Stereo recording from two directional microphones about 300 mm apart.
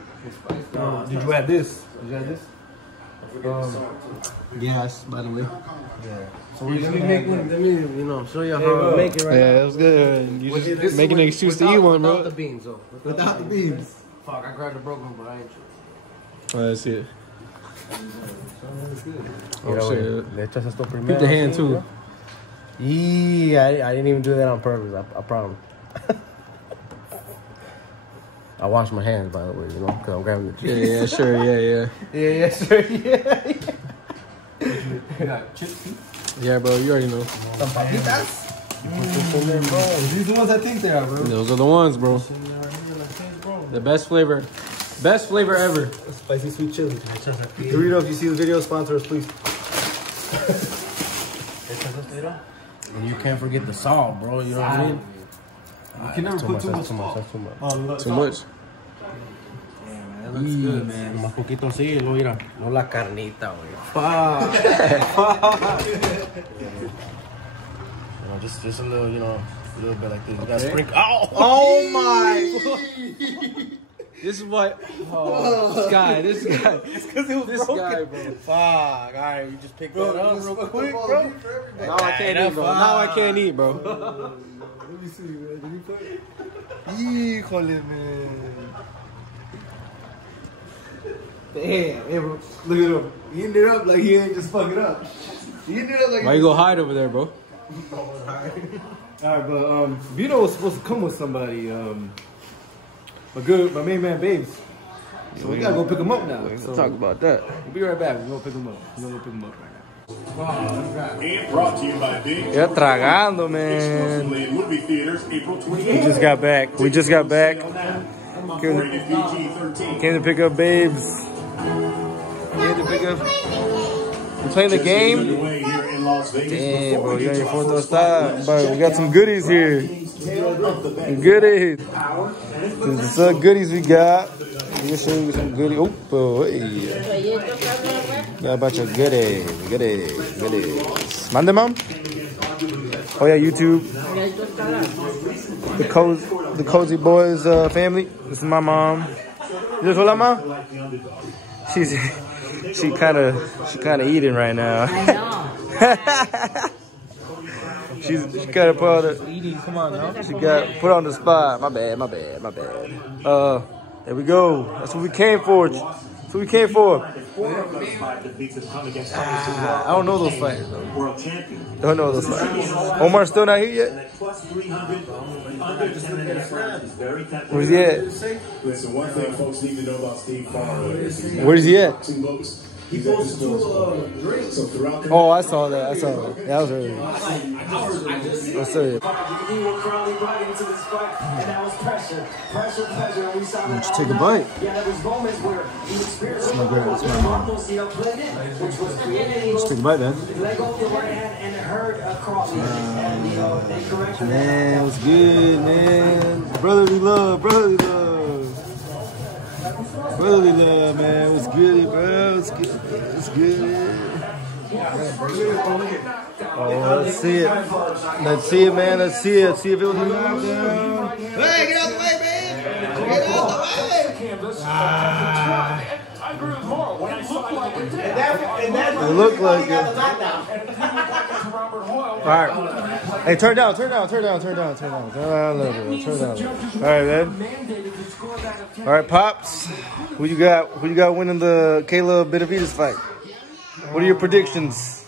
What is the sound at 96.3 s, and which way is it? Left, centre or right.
A man's voice, centre.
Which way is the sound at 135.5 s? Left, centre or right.
Centre.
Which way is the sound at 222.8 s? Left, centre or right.
Centre.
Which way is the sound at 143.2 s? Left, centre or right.
Centre.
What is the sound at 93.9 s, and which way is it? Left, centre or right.
A man's voice, left.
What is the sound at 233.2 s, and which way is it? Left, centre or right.
A man's voice, centre.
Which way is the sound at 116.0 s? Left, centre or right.
Centre.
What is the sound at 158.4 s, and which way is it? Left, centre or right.
A man's voice, centre.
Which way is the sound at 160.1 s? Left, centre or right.
Centre.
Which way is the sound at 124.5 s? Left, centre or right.
Centre.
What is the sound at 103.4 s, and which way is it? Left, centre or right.
A man's voice, centre.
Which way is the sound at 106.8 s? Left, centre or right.
Right.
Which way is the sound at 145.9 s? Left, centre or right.
Centre.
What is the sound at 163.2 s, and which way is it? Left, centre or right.
A man's voice, centre.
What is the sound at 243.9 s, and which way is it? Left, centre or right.
A man's voice, centre.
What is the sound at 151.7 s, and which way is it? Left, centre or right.
A man's voice, right.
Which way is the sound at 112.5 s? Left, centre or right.
Centre.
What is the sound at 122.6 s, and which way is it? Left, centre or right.
Chatter, centre.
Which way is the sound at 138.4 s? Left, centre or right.
Centre.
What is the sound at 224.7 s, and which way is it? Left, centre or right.
Music, centre.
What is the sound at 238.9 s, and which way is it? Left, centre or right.
A man's voice, centre.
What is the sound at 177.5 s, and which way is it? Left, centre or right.
A man's voice, centre.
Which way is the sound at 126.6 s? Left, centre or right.
Centre.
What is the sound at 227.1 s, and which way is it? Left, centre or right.
A man's voice, centre.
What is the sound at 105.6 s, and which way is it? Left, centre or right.
A man's voice, centre.